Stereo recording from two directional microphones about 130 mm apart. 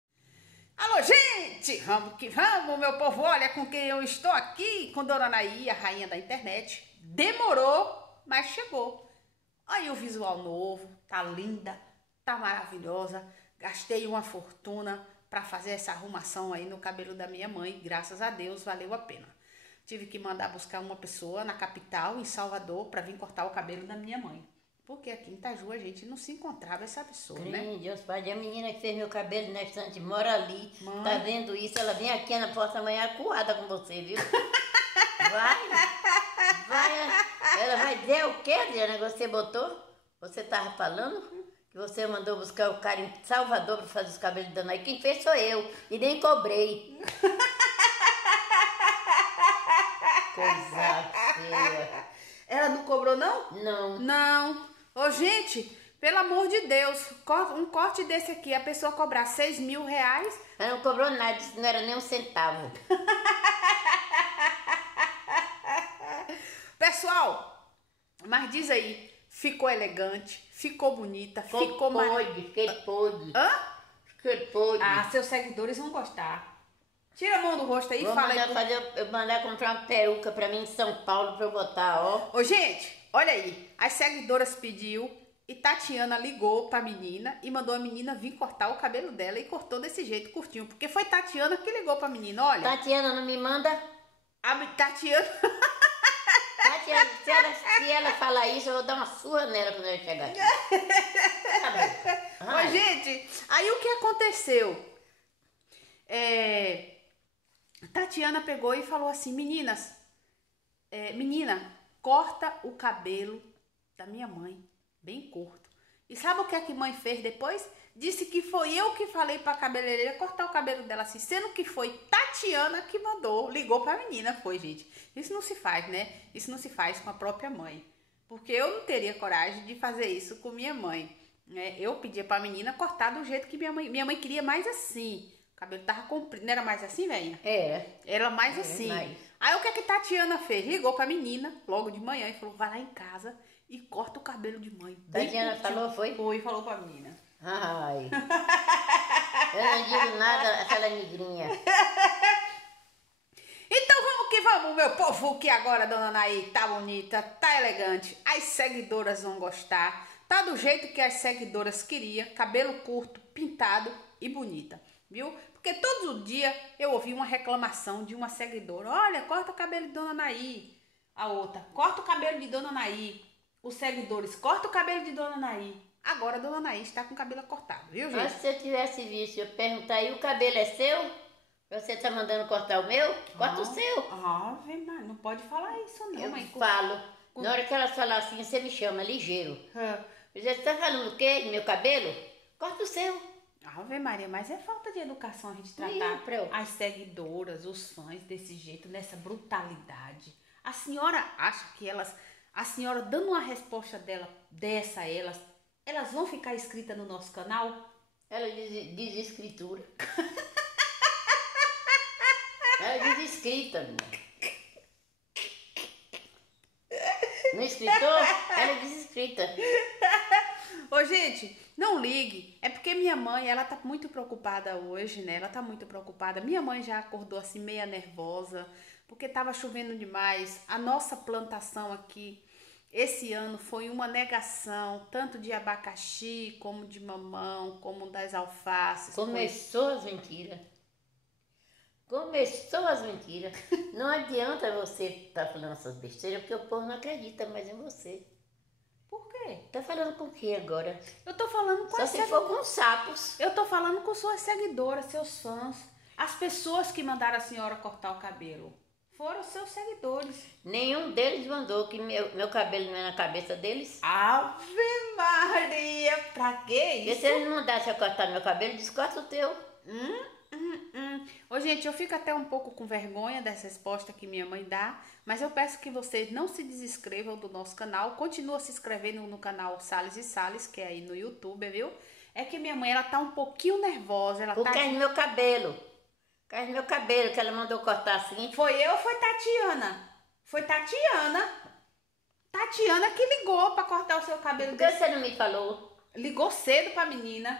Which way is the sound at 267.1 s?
20° right (ahead or behind).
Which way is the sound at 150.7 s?
20° right (ahead or behind).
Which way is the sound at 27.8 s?
15° right (ahead or behind).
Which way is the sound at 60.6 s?
15° right (ahead or behind).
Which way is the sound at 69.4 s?
20° left (ahead or behind).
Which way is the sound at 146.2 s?
5° left (ahead or behind).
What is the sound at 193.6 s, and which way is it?
A woman's voice, 25° left (ahead or behind).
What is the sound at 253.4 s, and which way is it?
A woman's voice, 15° left (ahead or behind).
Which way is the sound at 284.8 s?
20° right (ahead or behind).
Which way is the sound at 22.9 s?
15° left (ahead or behind).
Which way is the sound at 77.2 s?
10° left (ahead or behind).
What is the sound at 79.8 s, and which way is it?
A woman's voice, 20° right (ahead or behind).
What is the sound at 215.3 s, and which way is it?
Rodents, 25° left (ahead or behind).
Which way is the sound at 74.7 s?
10° left (ahead or behind).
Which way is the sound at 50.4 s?
15° left (ahead or behind).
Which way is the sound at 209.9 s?
10° left (ahead or behind).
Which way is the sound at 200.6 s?
15° left (ahead or behind).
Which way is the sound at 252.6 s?
20° right (ahead or behind).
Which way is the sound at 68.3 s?
20° left (ahead or behind).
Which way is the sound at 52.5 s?
10° left (ahead or behind).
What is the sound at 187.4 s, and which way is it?
A woman's voice, 25° right (ahead or behind).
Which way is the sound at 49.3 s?
15° left (ahead or behind).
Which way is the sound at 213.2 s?
15° right (ahead or behind).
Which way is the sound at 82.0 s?
15° left (ahead or behind).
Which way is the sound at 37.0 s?
20° left (ahead or behind).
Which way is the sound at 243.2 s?
10° left (ahead or behind).